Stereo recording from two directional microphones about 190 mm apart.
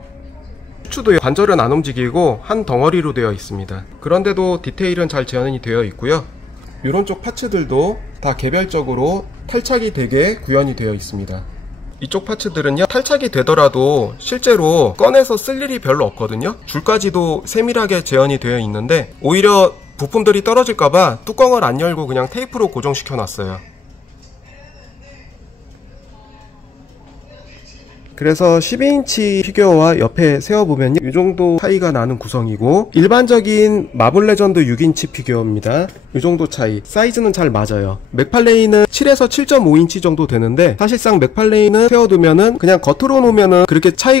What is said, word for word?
척추도 관절은 안 움직이고 한 덩어리로 되어 있습니다. 그런데도 디테일은 잘 재현이 되어 있고요. 이런 쪽 파츠들도 다 개별적으로 탈착이 되게 구현이 되어 있습니다. 이쪽 파츠들은요, 탈착이 되더라도 실제로 꺼내서 쓸 일이 별로 없거든요. 줄까지도 세밀하게 재현이 되어 있는데 오히려 부품들이 떨어질까봐 뚜껑을 안 열고 그냥 테이프로 고정시켜 놨어요. 그래서 십이 인치 피규어와 옆에 세워보면 이 정도 차이가 나는 구성이고, 일반적인 마블 레전드 육 인치 피규어입니다. 이 정도 차이. 사이즈는 잘 맞아요. 맥팔레인은 칠에서 칠 점 오 인치 정도 되는데 사실상 맥팔레인은 세워두면은 그냥 겉으로 놓으면은 그렇게 차이가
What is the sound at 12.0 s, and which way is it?
Speech, 5° left (ahead or behind).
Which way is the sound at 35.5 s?
40° left (ahead or behind).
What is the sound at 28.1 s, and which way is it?
A man's voice, 15° left (ahead or behind).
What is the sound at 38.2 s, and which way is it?
Speech, 25° left (ahead or behind).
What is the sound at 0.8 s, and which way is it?
Speech, 5° left (ahead or behind).